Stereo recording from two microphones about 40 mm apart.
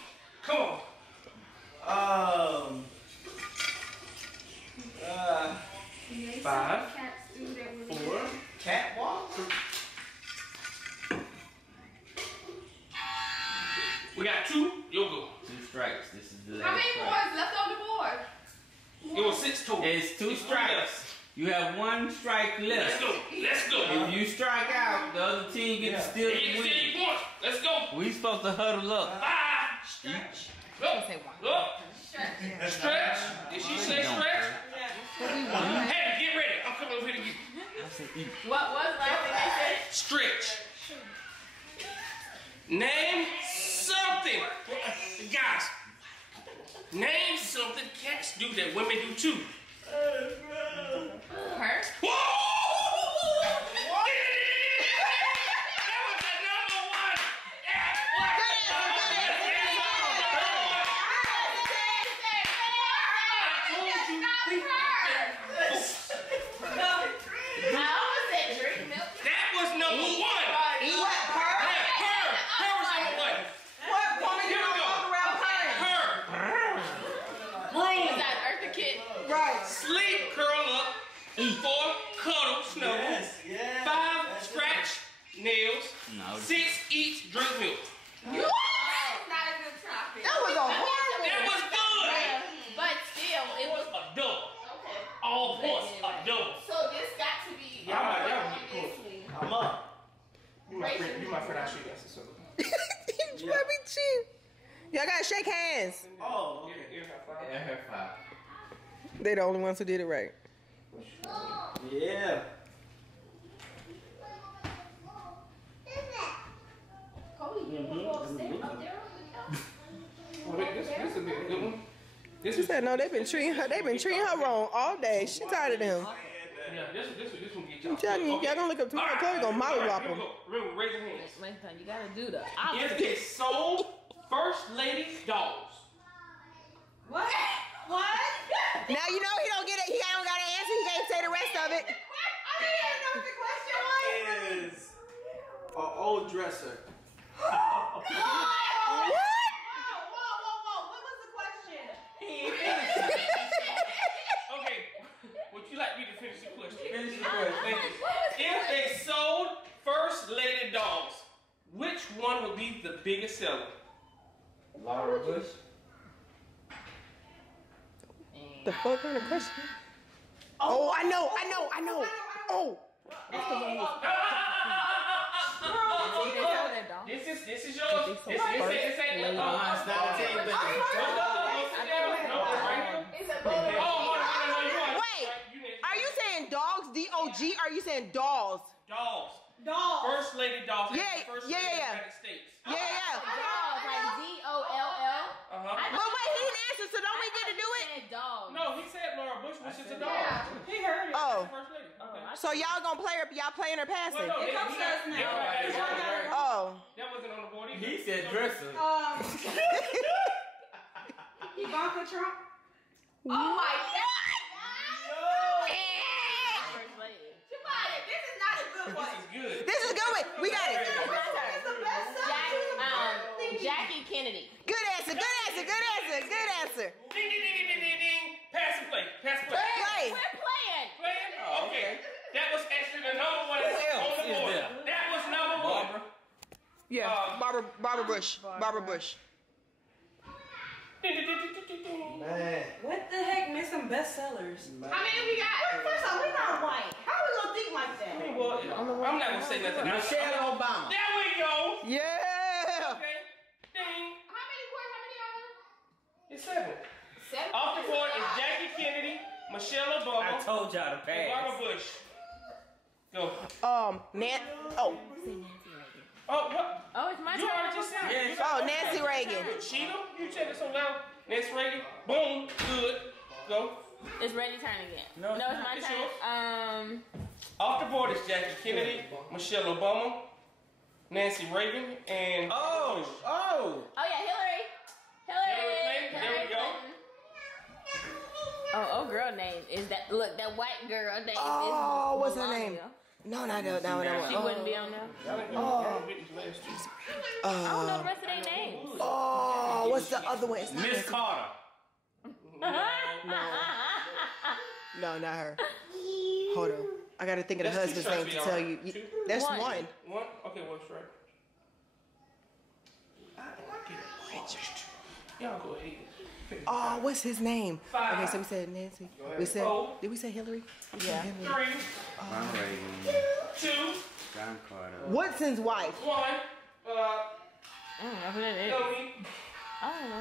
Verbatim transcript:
Come on. Um. Uh. Five. Four. Catwalk. We got two. You'll go. Two strikes. This is the last How many strike. boards left on the board? It was six total. It's two it's strikes. You have one strike left. Let's go. Let's go. If you strike out, the other team gets yeah. to steal the win. Points. Let's go. We supposed to huddle up. Five. Stretch. Look. Look. Stretch. Stretch. Did she say stretch? Yeah. Hey, get ready. I'm coming over here to get you. What was last thing they said? Stretch. Name something. Guys. Name something cats do that women do too. Her? Whoa! What? That was the number one. What? That was number one. What? Her? Her. Her was number one. What woman you don't walk around purring? Her. Room. Is that Eartha Kitt? Right. Sleep, curl up. Four, cuddle, snuggle. Yes, yes. Five, scratch, nails. No. Six, eat, drink milk. You That's not a good topic. That was a horrible. That was good. Right. But still, it was a double. Okay. All points a double. So this got to be. Yeah, I'm, I'm, I'm up. You my friend. You my friend. I shake hands. So. You might be cheap. Y'all gotta shake hands. Oh, okay. Yeah, her five. They the only ones who did it right. Yeah. Cody, you want to go upstairs up there? Oh, this, this will be a good one. This she said no. They've been treating her. They've been treating her wrong all day. She tired of them. Yeah, this this this one get y'all. I'm telling you, y'all gonna look up to her. Chloe gonna mollywop them. Remember, raise your hands. You gotta do that. If they sold First Lady dolls. What? What? Now you know he don't get it. He don't got an answer. He can't say the rest of it. I didn't even know what the question was. Is an old dresser. What? Whoa, whoa, whoa, whoa! What was the question? Okay, would you like me to finish the question? Finish the question. If they sold First Lady dolls, which one would be the biggest seller? Laura Bush. The fuck kind of question? Oh, I know, I know, I know. Oh. This is this is yours. This is this ain't no. No, it's not. It's a bullet. Wait, are you saying dogs? D O G? Are you saying dolls? Dolls. Dolls. First lady dolls. Yeah, first yeah, yeah, yeah. United States. Yeah, yeah. Dolls, like D O L L. Uh huh. But wait, he didn't answer, so don't we get to do it? Dog. No, he said Laura Bush was just a dog. Yeah. He heard it. Oh. First lady. Okay. So y'all gonna play her? Y'all playing her passing? Well, no, it comes to us now. Oh. That wasn't on the board either. He said dresser. Um. Ivanka Trump. Oh my God! Jemaya, this is not a good one. This is good. This is a good one. We got it. It's the best Jack, um, Jackie Kennedy. Good answer. Good answer. Good answer. Good answer. Ding ding ding ding ding ding. Pass and play. Pass and play. Play. We're playing. Playing. Oh, okay. That was actually the number one on the board. That was number one. Yeah. Um, Barbara. Barbara Bush. Barbara Bush. Man. What the heck missing bestsellers? Man. How many we got? First off, we not white. How are we gonna think like that? Well, I'm not gonna say nothing. Michelle Obama. There we go. Yeah. Okay. Ding. How many quarters? How many are there? It's seven. Seven. Off the board is Jackie Kennedy, Michelle Obama. I told y'all to pass. Barbara Bush. Go. Um, Nan. Oh. Oh, what? Oh, it's my you turn. You already just said it. Yes. Oh, Nancy Reagan. Cheetah? You check this one down. Nancy Reagan. Boom. Good. Go. It's Reagan's turn again. No, no it's, it's my it's turn. Yours. Um. Off the board is Jackie Kennedy, Michelle Obama, Nancy Reagan, and. Oh. Oh. Oh, yeah, Hillary. Hillary. Hillary Clinton. There we go. Oh, oh, girl name is that. Look, that white girl name oh, is. Oh, what's her name? No, no, no, no, no. She oh. wouldn't be on there. Oh. Uh, I don't know the rest of their names. Oh, what's the other one? Miss Carter. No. No, not her. Hold on. I gotta think of the That's husband's name to tell you. Two? That's one. One. One? Okay, what's right? I get it. Y'all go ahead. Oh, what's his name? Five. Okay, so we said Nancy. We said. Oh. Did we say Hillary? Yeah. Hillary. Three. Oh. Two. John Carter. Watson's wife. One. Uh. I don't know who that is. I don't know.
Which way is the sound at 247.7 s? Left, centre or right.
Centre.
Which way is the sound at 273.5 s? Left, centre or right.
Centre.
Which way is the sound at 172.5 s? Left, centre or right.
Left.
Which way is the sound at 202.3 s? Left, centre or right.
Centre.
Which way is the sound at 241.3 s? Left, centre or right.
Right.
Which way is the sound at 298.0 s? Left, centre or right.
Left.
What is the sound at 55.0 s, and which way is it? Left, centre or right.
Laughter, centre.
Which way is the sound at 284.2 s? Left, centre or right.
Left.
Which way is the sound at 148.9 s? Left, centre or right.
Centre.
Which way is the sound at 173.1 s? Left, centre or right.
Centre.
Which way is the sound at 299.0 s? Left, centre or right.
Centre.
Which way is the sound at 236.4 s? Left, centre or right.
Right.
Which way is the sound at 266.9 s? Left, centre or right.
Left.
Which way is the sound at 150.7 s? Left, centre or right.
Centre.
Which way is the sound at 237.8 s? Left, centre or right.
Right.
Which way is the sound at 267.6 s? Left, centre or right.
Centre.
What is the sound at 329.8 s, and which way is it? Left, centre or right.
Speech, centre.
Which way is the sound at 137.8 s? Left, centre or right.
Centre.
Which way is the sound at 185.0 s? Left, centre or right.
Left.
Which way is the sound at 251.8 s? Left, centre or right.
Right.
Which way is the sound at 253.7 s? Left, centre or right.
Left.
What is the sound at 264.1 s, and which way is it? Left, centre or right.
A man's voice, centre.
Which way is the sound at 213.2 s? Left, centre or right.
Centre.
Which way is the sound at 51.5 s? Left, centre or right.
Centre.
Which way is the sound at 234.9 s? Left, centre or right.
Left.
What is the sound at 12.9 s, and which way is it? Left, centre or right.
Music, centre.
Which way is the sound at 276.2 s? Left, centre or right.
Left.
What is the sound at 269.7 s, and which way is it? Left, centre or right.
A man's voice, centre.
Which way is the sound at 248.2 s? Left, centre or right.
Centre.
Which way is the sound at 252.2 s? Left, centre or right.
Right.